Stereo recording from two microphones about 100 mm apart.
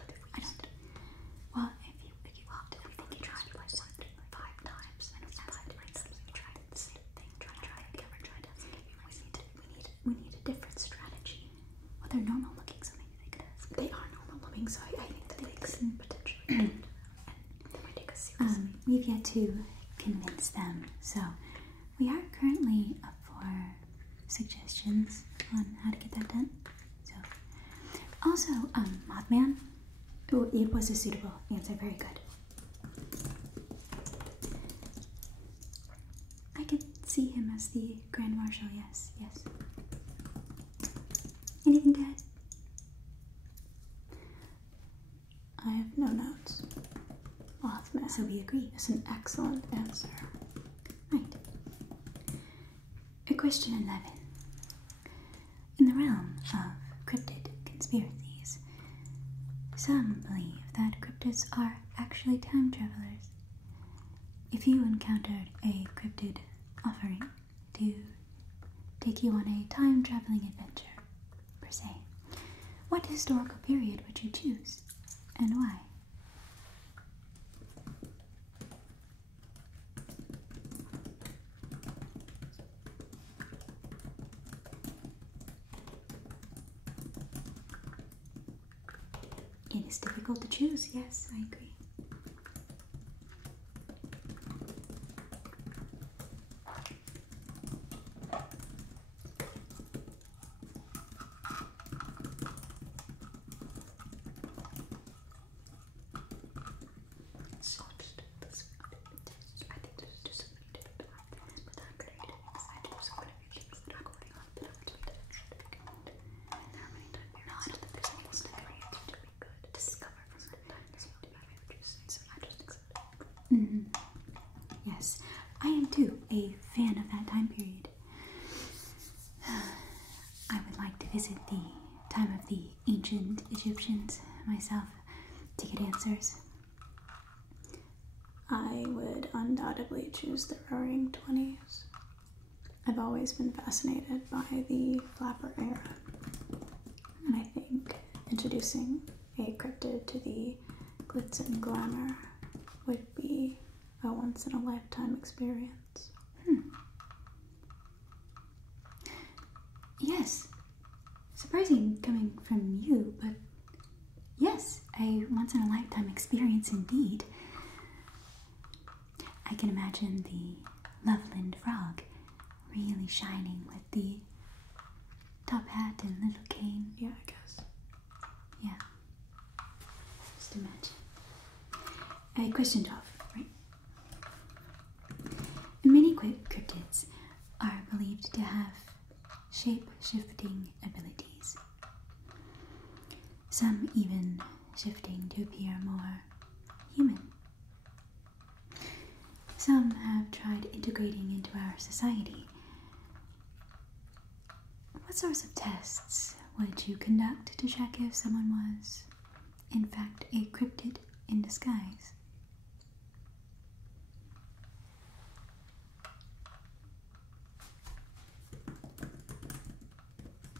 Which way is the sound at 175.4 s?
30° right (ahead or behind).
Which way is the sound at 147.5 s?
35° left (ahead or behind).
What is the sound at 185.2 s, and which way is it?
Whispering, 30° right (ahead or behind).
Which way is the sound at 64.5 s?
30° right (ahead or behind).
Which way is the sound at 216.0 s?
30° left (ahead or behind).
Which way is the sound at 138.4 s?
30° left (ahead or behind).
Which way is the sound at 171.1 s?
25° right (ahead or behind).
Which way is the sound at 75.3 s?
30° right (ahead or behind).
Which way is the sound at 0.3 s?
30° right (ahead or behind).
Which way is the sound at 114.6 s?
25° right (ahead or behind).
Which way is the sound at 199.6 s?
35° right (ahead or behind).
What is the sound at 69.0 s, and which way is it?
Speech, 30° right (ahead or behind).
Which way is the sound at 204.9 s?
30° right (ahead or behind).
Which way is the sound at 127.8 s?
30° right (ahead or behind).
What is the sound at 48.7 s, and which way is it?
Speech, 30° left (ahead or behind).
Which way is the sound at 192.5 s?
35° right (ahead or behind).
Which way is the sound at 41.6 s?
25° right (ahead or behind).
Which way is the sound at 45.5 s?
30° left (ahead or behind).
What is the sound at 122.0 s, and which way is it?
Whispering, 35° right (ahead or behind).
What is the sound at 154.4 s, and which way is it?
Speech, 30° left (ahead or behind).